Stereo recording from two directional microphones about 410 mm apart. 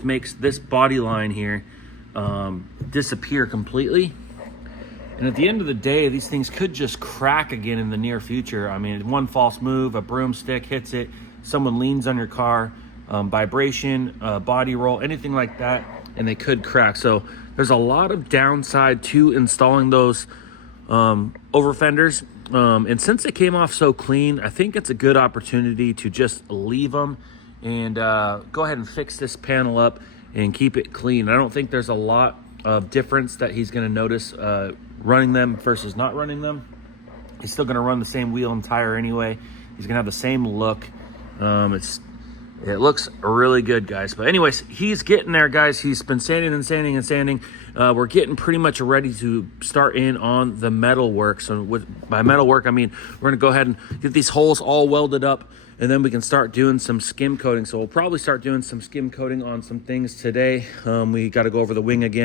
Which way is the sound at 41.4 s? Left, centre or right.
Left.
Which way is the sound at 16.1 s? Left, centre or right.
Left.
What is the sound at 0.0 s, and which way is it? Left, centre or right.
Speech, centre.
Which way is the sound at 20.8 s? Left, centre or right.
Centre.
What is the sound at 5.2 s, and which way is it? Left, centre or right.
Speech, centre.